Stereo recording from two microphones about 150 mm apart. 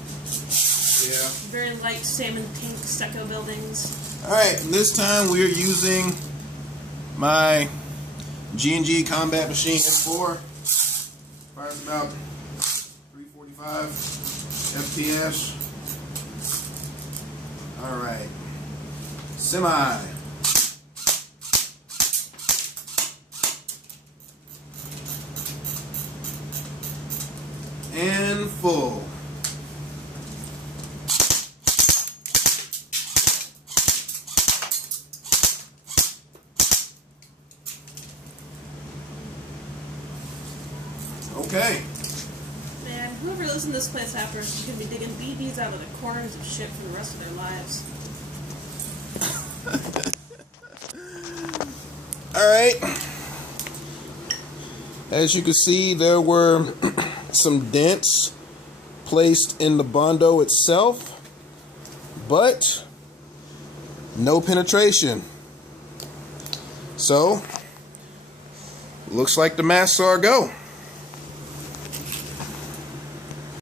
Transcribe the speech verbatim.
Yeah. Very light salmon pink stucco buildings. Alright, this time we are using my G and G Combat Machine M four. Fires about three forty-five F P S. Alright. Semi. And full. Okay. Man, whoever lives in this place afterwards is going to be digging B Bs out of the corners of shit for the rest of their lives. Alright. As you can see, there were some dents placed in the Bondo itself, but no penetration. So, looks like the masks are a go.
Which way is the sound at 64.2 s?
20° left (ahead or behind).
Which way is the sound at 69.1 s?
5° right (ahead or behind).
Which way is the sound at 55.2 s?
35° left (ahead or behind).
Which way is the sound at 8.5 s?
Centre (ahead or behind).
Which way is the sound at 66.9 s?
30° left (ahead or behind).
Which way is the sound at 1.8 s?
70° right (ahead or behind).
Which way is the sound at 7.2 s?
10° right (ahead or behind).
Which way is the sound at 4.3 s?
Centre (ahead or behind).